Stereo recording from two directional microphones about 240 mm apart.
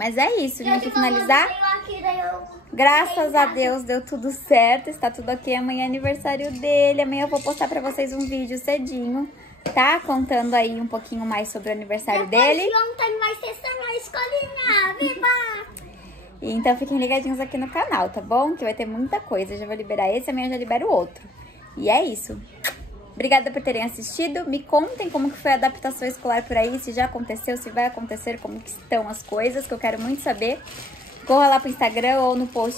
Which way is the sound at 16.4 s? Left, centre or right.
Centre.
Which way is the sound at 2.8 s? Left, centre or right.
Centre.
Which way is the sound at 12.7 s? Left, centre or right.
Left.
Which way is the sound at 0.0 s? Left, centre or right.
Centre.